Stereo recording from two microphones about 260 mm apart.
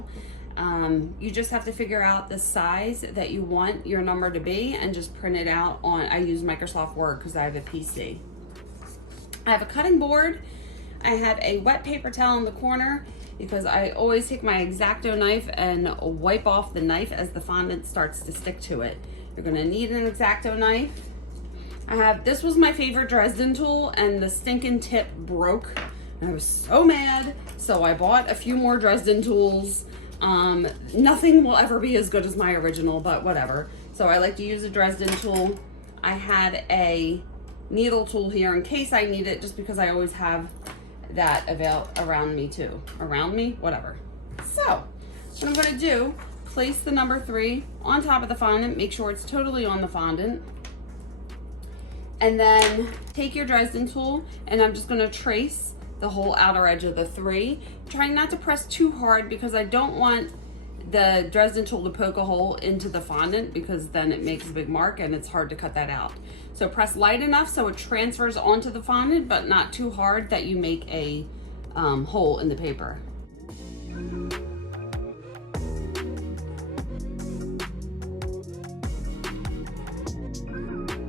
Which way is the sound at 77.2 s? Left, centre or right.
Centre.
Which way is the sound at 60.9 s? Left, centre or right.
Left.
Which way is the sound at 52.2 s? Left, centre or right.
Left.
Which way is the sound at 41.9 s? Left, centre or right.
Left.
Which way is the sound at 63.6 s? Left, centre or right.
Left.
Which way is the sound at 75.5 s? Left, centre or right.
Centre.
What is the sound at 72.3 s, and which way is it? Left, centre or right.
Speech, centre.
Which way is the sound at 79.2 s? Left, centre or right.
Centre.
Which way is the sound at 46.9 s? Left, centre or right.
Left.